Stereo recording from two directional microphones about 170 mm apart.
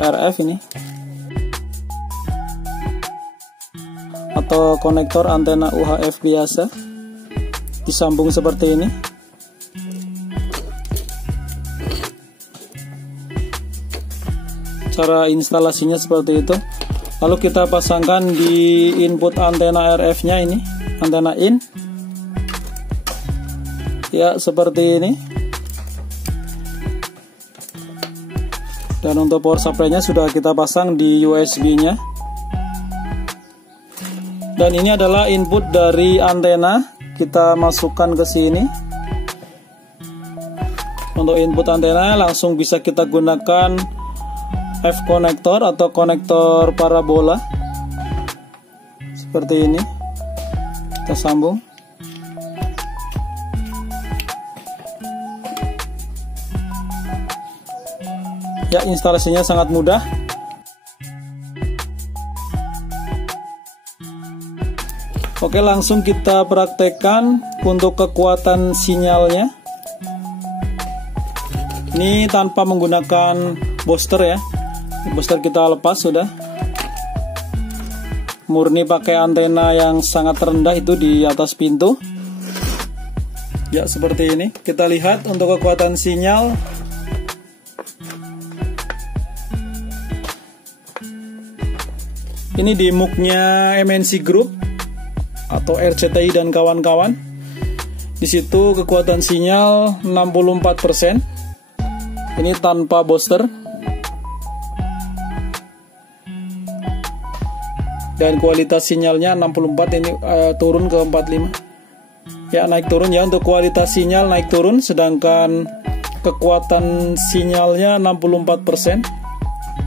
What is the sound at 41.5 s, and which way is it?
Speech, 35° left (ahead or behind).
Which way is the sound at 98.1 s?
50° left (ahead or behind).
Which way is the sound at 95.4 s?
45° left (ahead or behind).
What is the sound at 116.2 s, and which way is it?
Music, 50° left (ahead or behind).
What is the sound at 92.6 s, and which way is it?
Speech, 40° left (ahead or behind).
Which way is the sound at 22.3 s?
Centre (ahead or behind).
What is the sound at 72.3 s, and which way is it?
Speech, 35° left (ahead or behind).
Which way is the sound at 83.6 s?
55° left (ahead or behind).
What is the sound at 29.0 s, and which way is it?
Speech, 30° left (ahead or behind).